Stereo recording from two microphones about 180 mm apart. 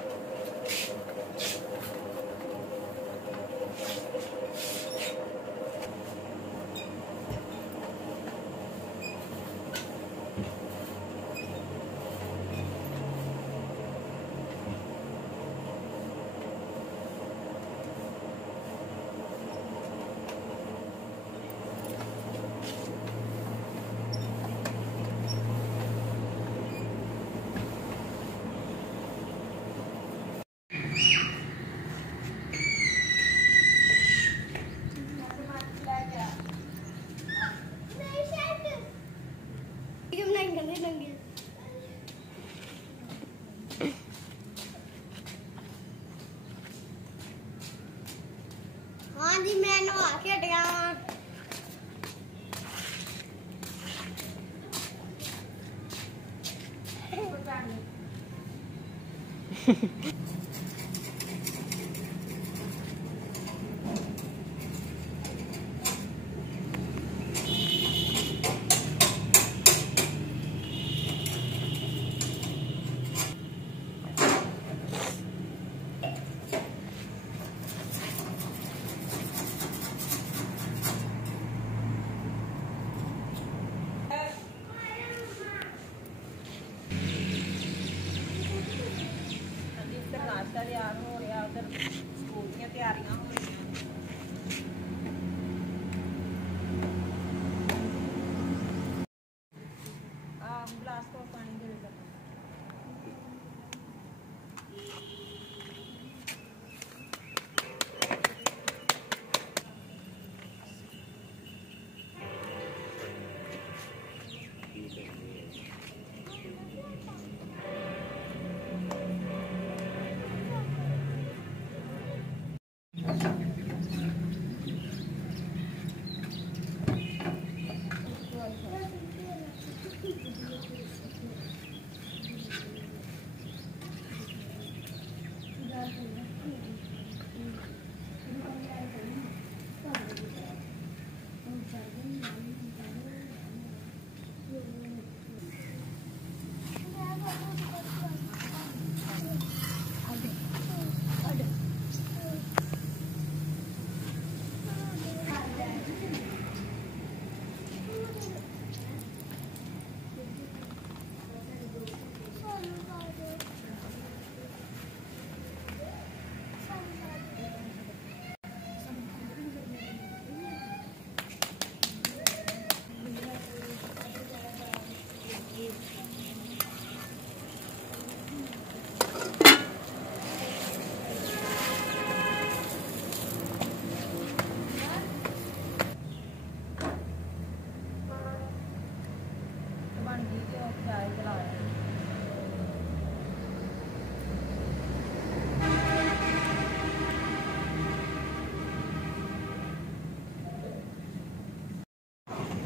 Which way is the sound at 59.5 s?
Centre (ahead or behind).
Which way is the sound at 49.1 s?
35° left (ahead or behind).